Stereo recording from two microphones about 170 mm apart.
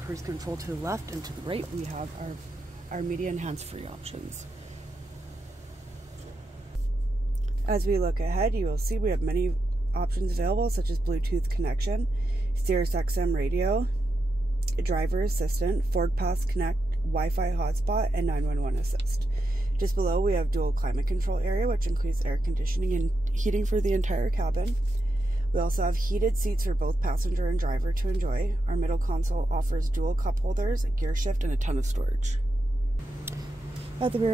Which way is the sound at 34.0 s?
35° right (ahead or behind).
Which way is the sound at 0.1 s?
20° right (ahead or behind).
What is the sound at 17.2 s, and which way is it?
Speech, 70° right (ahead or behind).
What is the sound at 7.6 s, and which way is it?
Speech, 60° right (ahead or behind).